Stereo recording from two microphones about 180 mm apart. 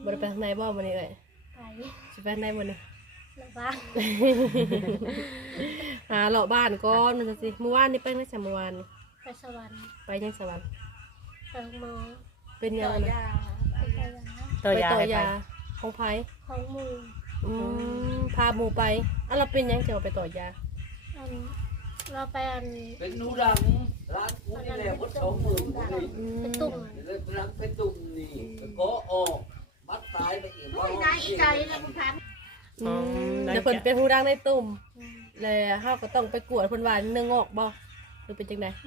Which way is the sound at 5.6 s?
45° right (ahead or behind).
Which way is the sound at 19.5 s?
45° right (ahead or behind).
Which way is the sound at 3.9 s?
45° right (ahead or behind).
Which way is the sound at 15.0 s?
50° right (ahead or behind).